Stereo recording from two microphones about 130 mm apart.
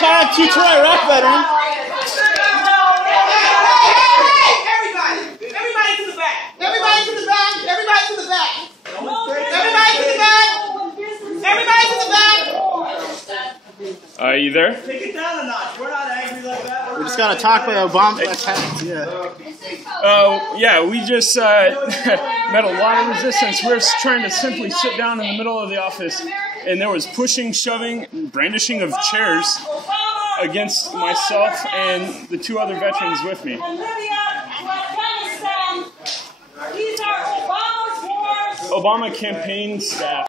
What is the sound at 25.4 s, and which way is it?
Speech, 90° right.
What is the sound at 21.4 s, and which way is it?
Speech, 90° right.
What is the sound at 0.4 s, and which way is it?
Speech, centre (ahead or behind).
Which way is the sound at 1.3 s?
Centre (ahead or behind).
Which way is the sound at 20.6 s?
75° right (ahead or behind).